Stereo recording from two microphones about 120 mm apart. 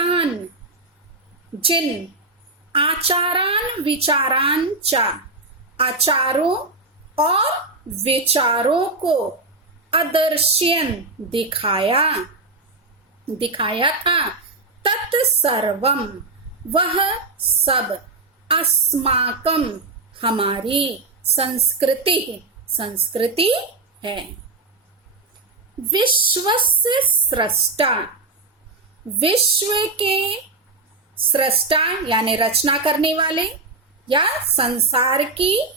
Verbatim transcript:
जिन आचारान विचारांच्या आचारों और विचारों को अदर्श्यन दिखाया दिखाया था तत्सर्वम वह सब अस्माकम हमारी संस्कृति संस्कृति है। विश्वस्य सृष्टा विश्व के सृष्टा यानी रचना करने वाले या संसार की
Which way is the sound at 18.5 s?
55° right (ahead or behind).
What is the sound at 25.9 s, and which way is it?
Speech, 45° right (ahead or behind).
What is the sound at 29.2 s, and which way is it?
Speech, 50° right (ahead or behind).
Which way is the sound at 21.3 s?
55° right (ahead or behind).